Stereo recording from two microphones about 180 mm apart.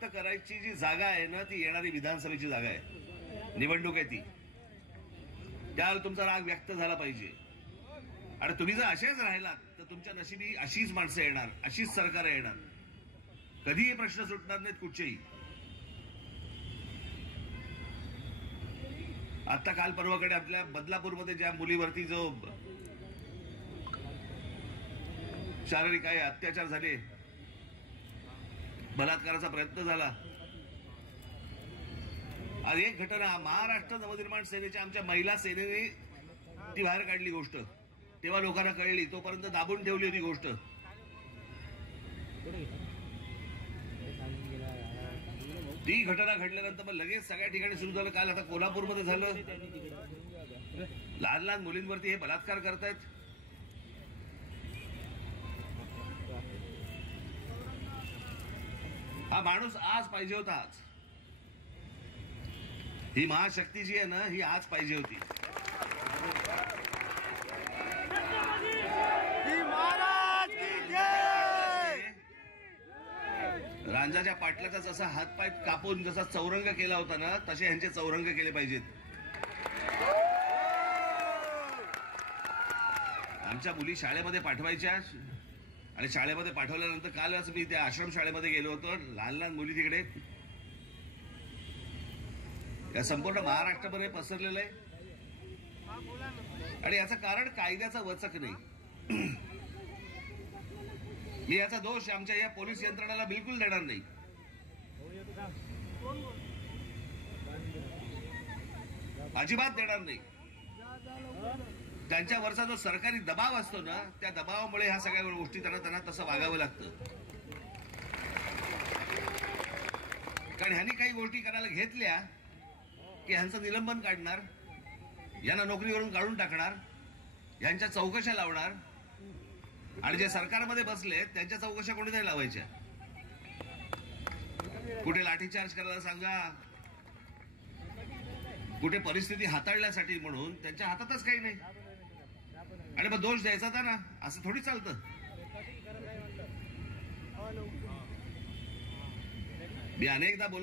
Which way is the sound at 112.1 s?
50° right (ahead or behind).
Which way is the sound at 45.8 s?
55° right (ahead or behind).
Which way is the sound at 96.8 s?
50° right (ahead or behind).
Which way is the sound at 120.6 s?
55° right (ahead or behind).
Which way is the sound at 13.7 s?
55° right (ahead or behind).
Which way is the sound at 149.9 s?
50° right (ahead or behind).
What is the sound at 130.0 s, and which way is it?
Speech, 50° right (ahead or behind).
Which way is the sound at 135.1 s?
55° right (ahead or behind).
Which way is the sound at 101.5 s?
55° right (ahead or behind).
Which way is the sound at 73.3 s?
60° right (ahead or behind).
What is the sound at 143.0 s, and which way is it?
Speech, 50° right (ahead or behind).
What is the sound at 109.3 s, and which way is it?
A man's voice, 50° right (ahead or behind).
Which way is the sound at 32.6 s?
50° right (ahead or behind).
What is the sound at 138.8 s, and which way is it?
Speech, 55° right (ahead or behind).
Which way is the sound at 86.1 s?
55° right (ahead or behind).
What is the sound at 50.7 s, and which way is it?
Speech, 55° right (ahead or behind).